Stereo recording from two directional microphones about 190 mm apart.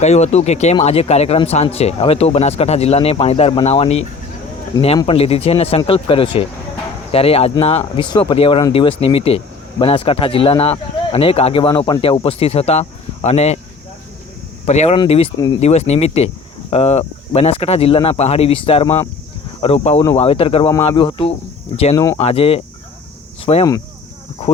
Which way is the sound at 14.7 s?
35° left (ahead or behind).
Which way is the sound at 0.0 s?
35° left (ahead or behind).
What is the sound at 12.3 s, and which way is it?
Speech, 30° left (ahead or behind).